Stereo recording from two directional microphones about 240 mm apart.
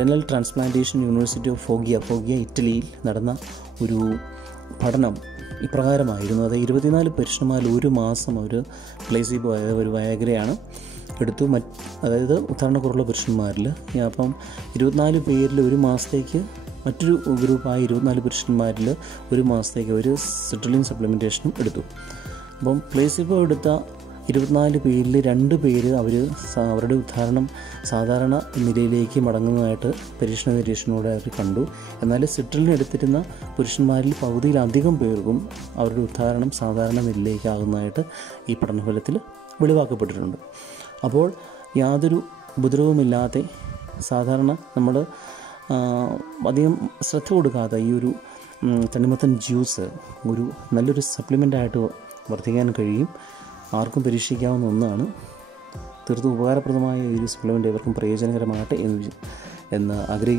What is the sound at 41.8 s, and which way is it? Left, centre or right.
Speech, right.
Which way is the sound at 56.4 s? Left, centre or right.
Centre.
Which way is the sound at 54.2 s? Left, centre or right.
Centre.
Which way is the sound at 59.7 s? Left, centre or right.
Centre.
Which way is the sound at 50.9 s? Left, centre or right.
Right.